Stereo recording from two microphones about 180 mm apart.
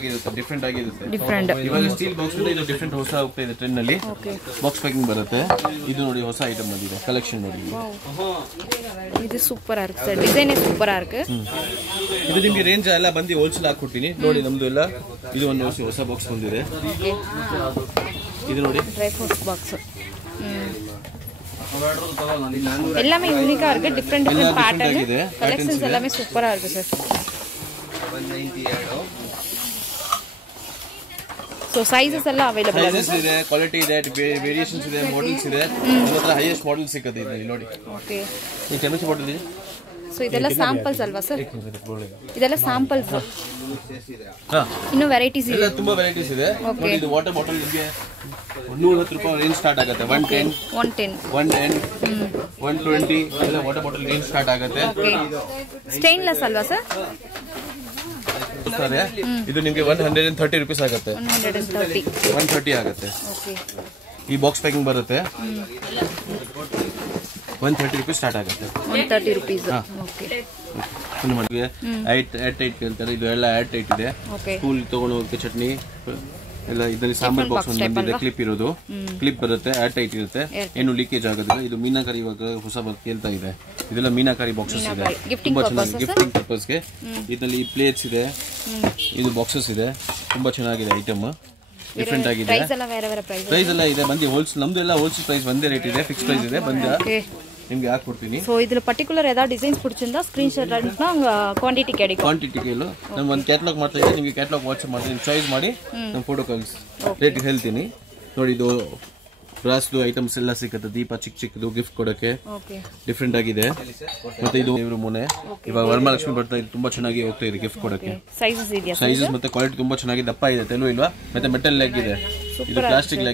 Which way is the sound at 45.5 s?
25° right (ahead or behind).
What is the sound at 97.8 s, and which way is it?
Speech, 20° right (ahead or behind).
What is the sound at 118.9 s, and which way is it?
Speech, 25° right (ahead or behind).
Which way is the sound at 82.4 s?
20° right (ahead or behind).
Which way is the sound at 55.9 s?
10° left (ahead or behind).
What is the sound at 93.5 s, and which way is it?
Speech, 20° right (ahead or behind).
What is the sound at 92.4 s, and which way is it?
Speech, centre (ahead or behind).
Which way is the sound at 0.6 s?
10° right (ahead or behind).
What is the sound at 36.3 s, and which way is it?
Speech, 55° right (ahead or behind).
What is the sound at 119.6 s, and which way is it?
Speech, 5° right (ahead or behind).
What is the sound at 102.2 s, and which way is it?
Speech, 25° right (ahead or behind).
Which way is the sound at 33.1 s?
55° right (ahead or behind).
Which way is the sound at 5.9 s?
20° right (ahead or behind).